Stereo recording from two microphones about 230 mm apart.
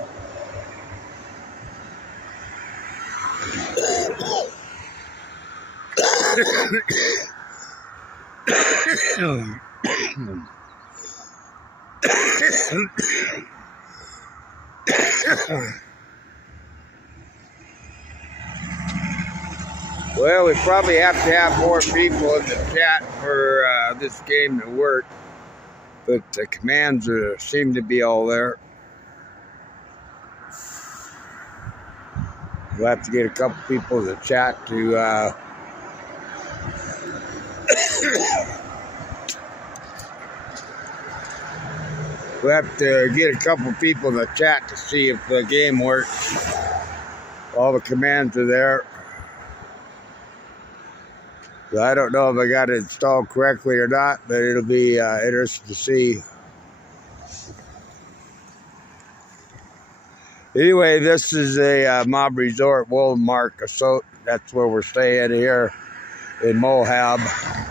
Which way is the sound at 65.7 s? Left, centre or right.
Right.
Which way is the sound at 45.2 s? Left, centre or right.
Left.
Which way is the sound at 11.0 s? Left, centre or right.
Left.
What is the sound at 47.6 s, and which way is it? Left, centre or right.
Speech, centre.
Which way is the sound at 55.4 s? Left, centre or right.
Centre.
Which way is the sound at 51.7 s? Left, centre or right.
Centre.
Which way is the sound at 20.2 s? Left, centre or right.
Centre.